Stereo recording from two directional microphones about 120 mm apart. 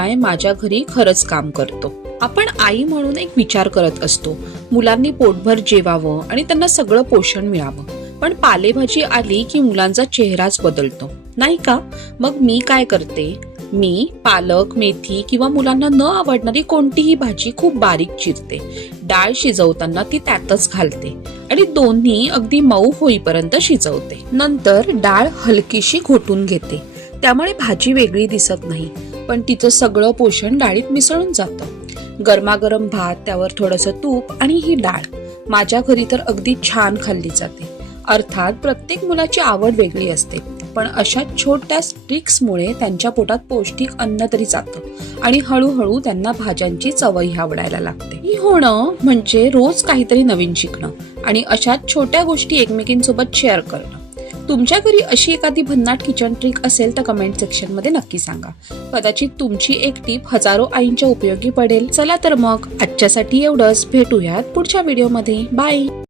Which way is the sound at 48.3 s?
45° right (ahead or behind).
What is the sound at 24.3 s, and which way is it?
A woman's voice, 35° right (ahead or behind).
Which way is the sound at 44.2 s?
30° right (ahead or behind).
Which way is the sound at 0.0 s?
50° right (ahead or behind).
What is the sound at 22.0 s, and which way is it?
Speech, 55° right (ahead or behind).